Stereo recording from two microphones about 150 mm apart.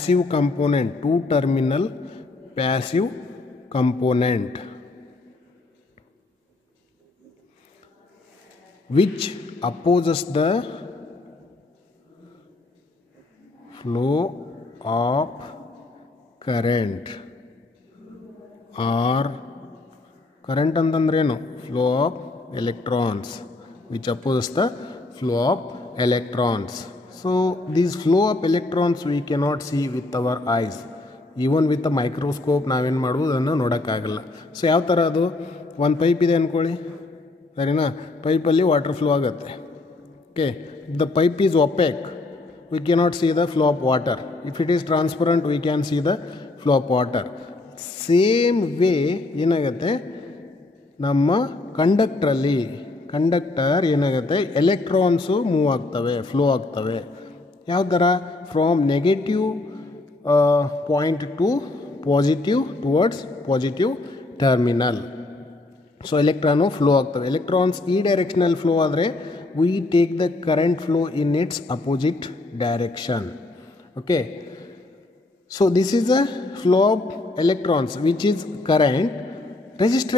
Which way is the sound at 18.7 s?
35° left (ahead or behind).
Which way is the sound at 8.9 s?
35° left (ahead or behind).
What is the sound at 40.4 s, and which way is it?
A man's voice, 35° left (ahead or behind).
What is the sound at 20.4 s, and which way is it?
A man's voice, 35° left (ahead or behind).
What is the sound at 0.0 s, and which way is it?
Speech, 40° left (ahead or behind).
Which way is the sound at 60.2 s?
20° left (ahead or behind).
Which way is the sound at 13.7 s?
30° left (ahead or behind).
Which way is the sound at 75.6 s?
25° left (ahead or behind).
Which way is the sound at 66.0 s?
30° left (ahead or behind).